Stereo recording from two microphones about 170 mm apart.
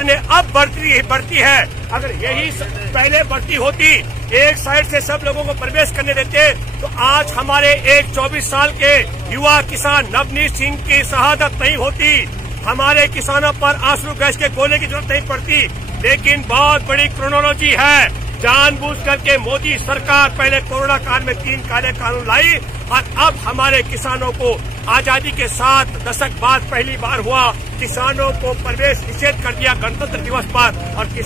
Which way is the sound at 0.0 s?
10° left (ahead or behind).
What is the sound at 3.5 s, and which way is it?
Speech, centre (ahead or behind).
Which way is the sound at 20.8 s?
15° left (ahead or behind).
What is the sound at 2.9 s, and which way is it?
Speech, 20° right (ahead or behind).